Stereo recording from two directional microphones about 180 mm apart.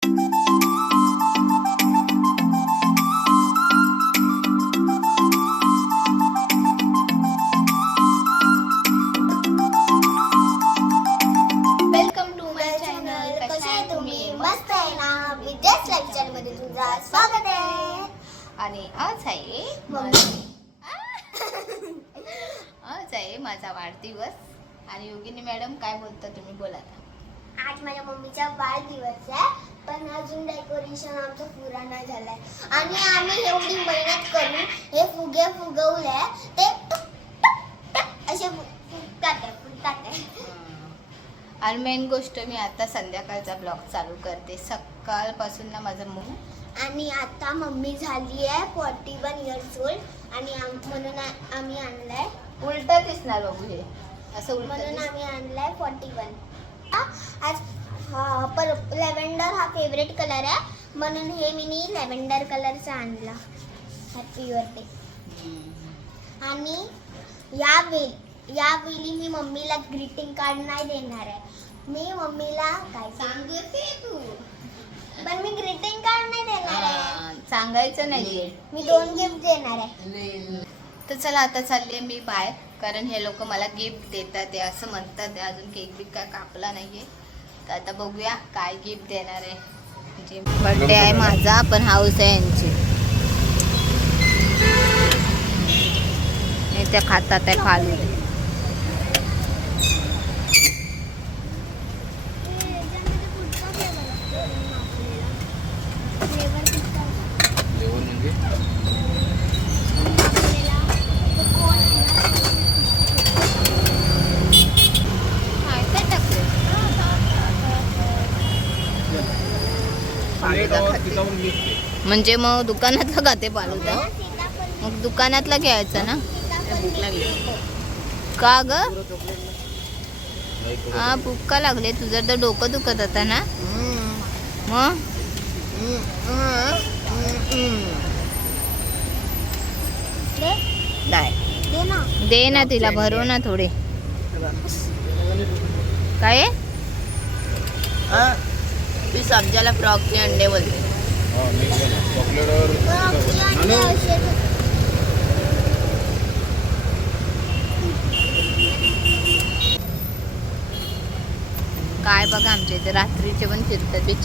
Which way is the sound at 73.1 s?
35° right (ahead or behind).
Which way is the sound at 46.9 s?
5° right (ahead or behind).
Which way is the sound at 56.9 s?
15° left (ahead or behind).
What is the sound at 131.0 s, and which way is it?
Speech, 5° right (ahead or behind).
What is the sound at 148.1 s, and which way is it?
Speech, 10° right (ahead or behind).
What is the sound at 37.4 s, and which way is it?
Dog, 10° right (ahead or behind).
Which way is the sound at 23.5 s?
5° right (ahead or behind).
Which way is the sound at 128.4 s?
5° right (ahead or behind).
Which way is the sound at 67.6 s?
10° right (ahead or behind).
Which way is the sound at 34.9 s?
20° right (ahead or behind).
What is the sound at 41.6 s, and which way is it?
A woman's voice, centre (ahead or behind).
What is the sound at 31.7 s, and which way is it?
A child's voice, 10° right (ahead or behind).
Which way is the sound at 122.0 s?
Centre (ahead or behind).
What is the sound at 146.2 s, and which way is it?
Speech, 10° right (ahead or behind).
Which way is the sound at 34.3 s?
Centre (ahead or behind).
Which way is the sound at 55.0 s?
Centre (ahead or behind).